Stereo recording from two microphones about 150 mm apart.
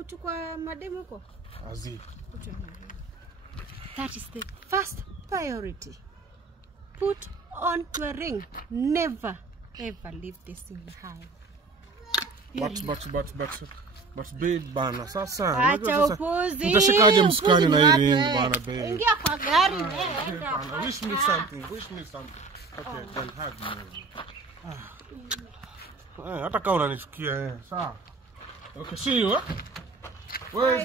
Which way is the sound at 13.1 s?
75° right (ahead or behind).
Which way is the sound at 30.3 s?
90° left.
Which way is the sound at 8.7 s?
20° right (ahead or behind).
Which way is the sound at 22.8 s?
25° left (ahead or behind).